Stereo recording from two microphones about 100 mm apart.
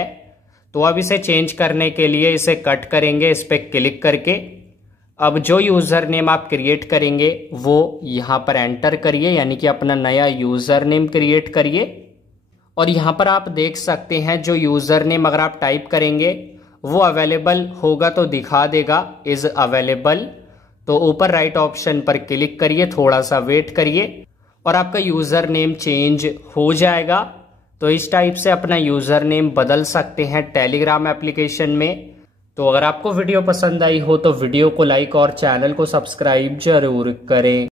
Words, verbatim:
तो अब इसे चेंज करने के लिए इसे कट करेंगे इस पे क्लिक करके। अब जो यूजर नेम आप क्रिएट करेंगे वो यहां पर एंटर करिए, यानी कि अपना नया यूजर नेम क्रिएट करिए। और यहां पर आप देख सकते हैं जो यूजर नेम अगर आप टाइप करेंगे वो अवेलेबल होगा तो दिखा देगा इज अवेलेबल। तो ऊपर राइट ऑप्शन पर क्लिक करिए, थोड़ा सा वेट करिए और आपका यूजर नेम चेंज हो जाएगा। तो इस टाइप से अपना यूजर नेम बदल सकते हैं टेलीग्राम एप्लीकेशन में। तो अगर आपको वीडियो पसंद आई हो तो वीडियो को लाइक और चैनल को सब्सक्राइब जरूर करें।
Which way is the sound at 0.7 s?
30° left (ahead or behind).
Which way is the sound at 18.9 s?
35° left (ahead or behind).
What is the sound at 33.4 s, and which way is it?
Speech, 40° right (ahead or behind).